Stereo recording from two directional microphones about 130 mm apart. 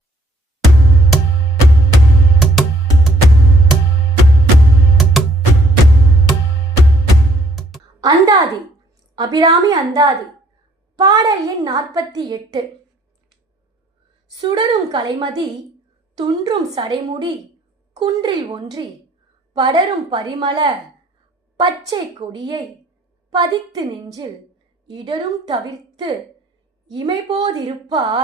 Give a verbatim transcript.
அந்தாதி அபிராமி அந்தாதி பாடல் எண் நாற்பத்தி எட்டு. சுடரும் கலைமதி துன்றும் சடைமுடி குன்றில் ஒன்றி படரும் பரிமள பச்சை கொடியை பதித்து நெஞ்சில் இடரும் தவிர்த்து இமைபோதிருப்பார்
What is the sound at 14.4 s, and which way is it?
A woman's voice, 35° right (ahead or behind).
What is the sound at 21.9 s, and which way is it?
A woman's voice, 30° right (ahead or behind).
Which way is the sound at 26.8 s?
35° right (ahead or behind).